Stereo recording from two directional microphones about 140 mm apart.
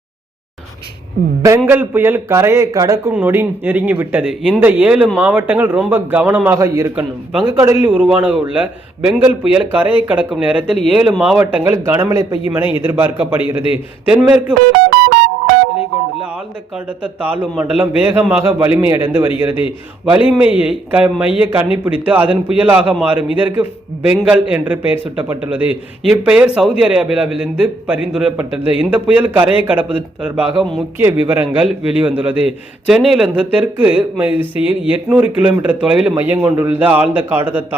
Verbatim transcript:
பெங்கல் புயல் கரையை கடக்கும் நொடி நெருங்கிவிட்டது. இந்த ஏழு மாவட்டங்கள் ரொம்ப கவனமாக இருக்கணும். வங்கக்கடலில் உருவான உள்ள பெங்கல் புயல் கரையை கடக்கும் நேரத்தில் ஏழு மாவட்டங்கள் கனமழை பெய்யும் என எதிர்பார்க்கப்படுகிறது. தென்மேற்கு கொண்டுள்ள ஆழ்ந்த காற்றழுத்த தாழ்வு மண்டலம் வேகமாக வலிமையடைந்து வருகிறது. வலிமையை மைய கண்ணிப்பிடித்து அதன் புயலாக மாறும். இதற்கு பெங்கல் என்று பெயர் சூட்டப்பட்டுள்ளது. இப்பெயர் சவுதி அரேபியாவிலிருந்து பரிந்துரைக்கப்பட்டது. இந்த புயல் கரையை கடப்பது தொடர்பாக முக்கிய விவரங்கள் வெளிவந்துள்ளது. சென்னையிலிருந்து தெற்கு திசையில் எட்நூறு கிலோமீட்டர் தொலைவில் மையம் கொண்டுள்ள ஆழ்ந்த காற்றழுத்த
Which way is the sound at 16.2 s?
10° right (ahead or behind).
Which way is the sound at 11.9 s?
20° right (ahead or behind).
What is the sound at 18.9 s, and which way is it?
Speech, 20° right (ahead or behind).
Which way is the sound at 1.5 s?
15° right (ahead or behind).